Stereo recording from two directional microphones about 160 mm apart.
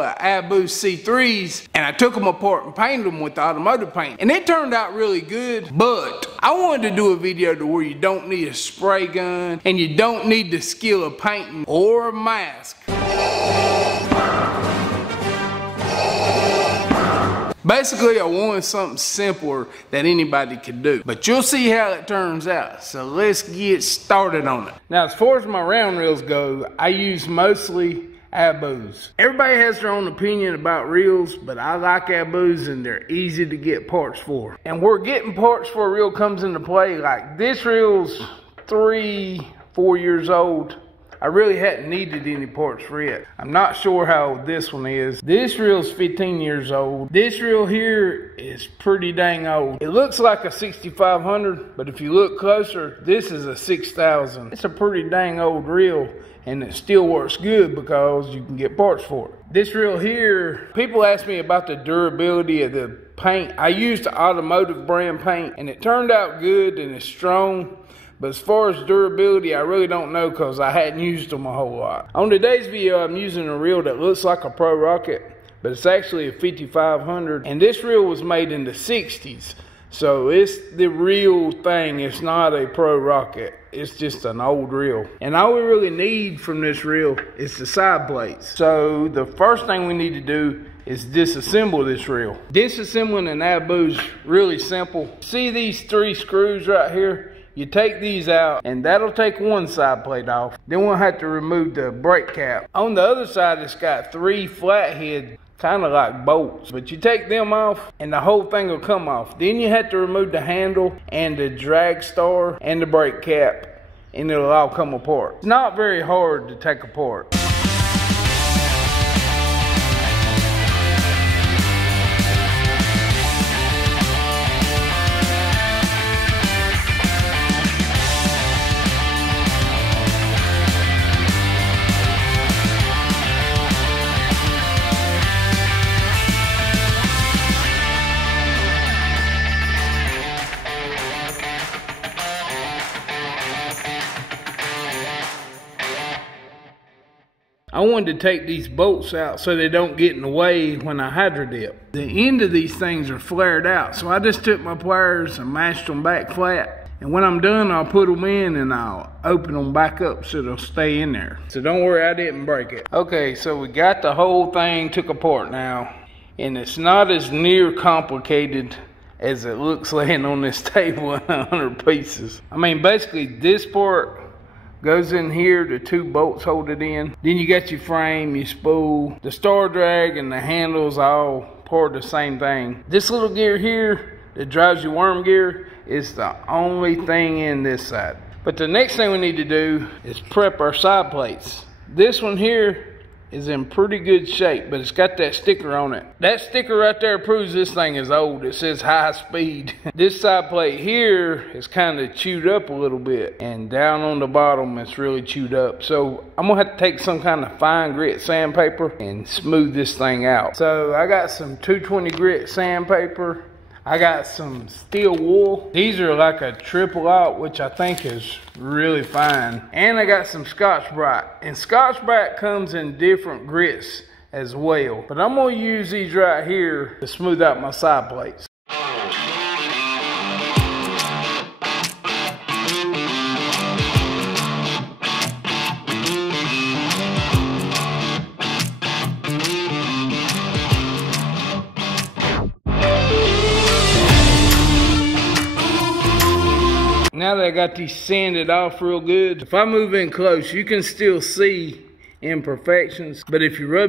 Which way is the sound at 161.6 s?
15° left (ahead or behind).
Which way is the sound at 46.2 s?
10° left (ahead or behind).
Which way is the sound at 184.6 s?
5° left (ahead or behind).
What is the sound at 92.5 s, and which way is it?
A man's voice, 20° left (ahead or behind).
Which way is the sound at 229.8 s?
Centre (ahead or behind).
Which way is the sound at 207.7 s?
10° left (ahead or behind).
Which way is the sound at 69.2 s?
5° left (ahead or behind).